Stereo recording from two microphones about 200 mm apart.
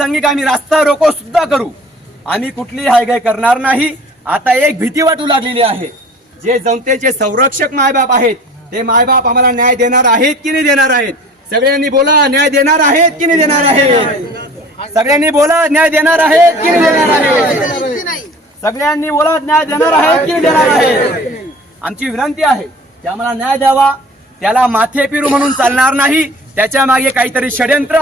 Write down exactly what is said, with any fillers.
प्रास्तांगिक आम्ही रास्ता रोको सुद्धा करू, आम्ही कुठलीही हायगाय करणार नाही। आता एक भीती वाटू लागलेली आहे, जे जनतेचे संरक्षक मायबाप आहेत ते मायबाप आम्हाला न्याय देणार आहेत की नाही देणार आहेत? सगळ्यांनी बोला, न्याय देणार आहेत की नाही देणार आहेत? सगळ्यांनी बोला, न्याय देणार आहेत की नाही देणार आहेत? सगळ्यांनी बोला, न्याय देणार आहेत की नाही देणार आहेत? आमची विनंती आहे की आम्हाला न्याय द्यावा, त्याला माथे फिरू म्हणून चालणार नाही, त्याच्या मागे काहीतरी षड्यंत्र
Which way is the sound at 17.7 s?
40° left (ahead or behind).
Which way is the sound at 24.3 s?
5° right (ahead or behind).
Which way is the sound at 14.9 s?
15° right (ahead or behind).